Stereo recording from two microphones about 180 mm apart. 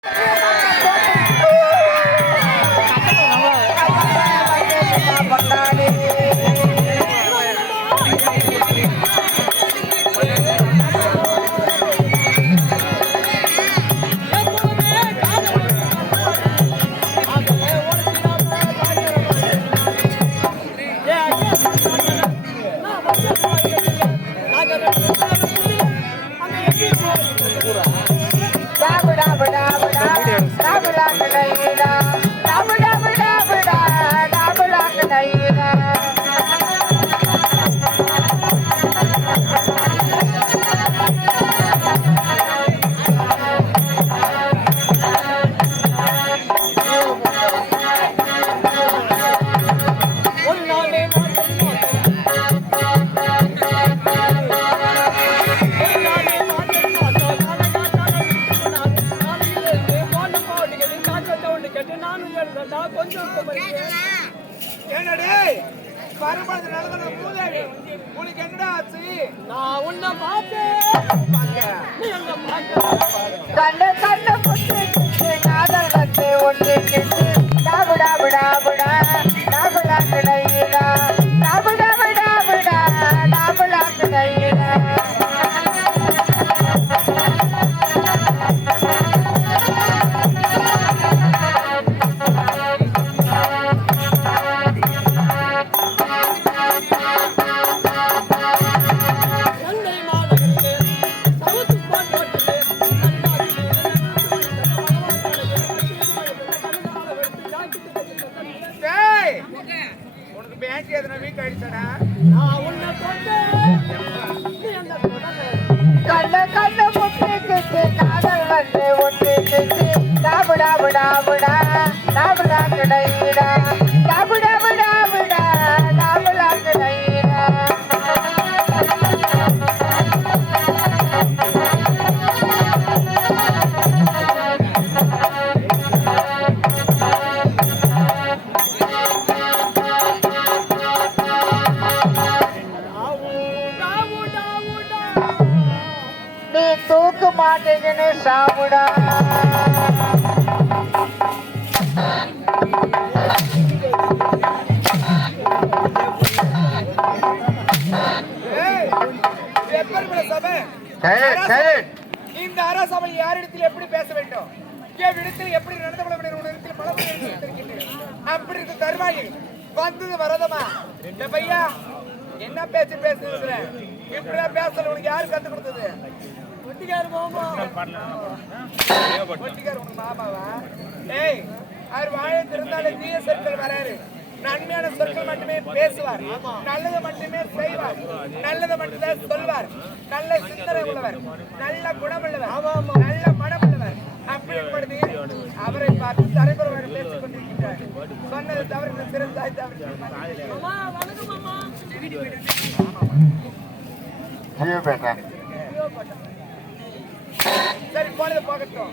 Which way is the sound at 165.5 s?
10° left (ahead or behind).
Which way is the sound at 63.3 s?
60° left (ahead or behind).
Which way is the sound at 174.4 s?
10° left (ahead or behind).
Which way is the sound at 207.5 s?
Centre (ahead or behind).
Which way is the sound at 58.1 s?
10° left (ahead or behind).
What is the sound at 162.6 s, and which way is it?
Speech, 10° left (ahead or behind).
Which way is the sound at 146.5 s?
5° left (ahead or behind).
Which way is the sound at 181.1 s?
10° left (ahead or behind).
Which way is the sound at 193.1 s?
10° left (ahead or behind).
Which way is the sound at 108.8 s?
Centre (ahead or behind).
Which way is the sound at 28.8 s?
10° left (ahead or behind).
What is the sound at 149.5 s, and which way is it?
Music, 5° left (ahead or behind).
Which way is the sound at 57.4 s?
5° right (ahead or behind).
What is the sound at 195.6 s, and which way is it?
Speech, 10° left (ahead or behind).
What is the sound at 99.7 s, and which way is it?
Music, 30° left (ahead or behind).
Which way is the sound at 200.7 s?
Centre (ahead or behind).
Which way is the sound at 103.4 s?
15° left (ahead or behind).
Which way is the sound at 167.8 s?
10° left (ahead or behind).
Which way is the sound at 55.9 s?
5° right (ahead or behind).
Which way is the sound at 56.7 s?
10° left (ahead or behind).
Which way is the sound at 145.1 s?
10° left (ahead or behind).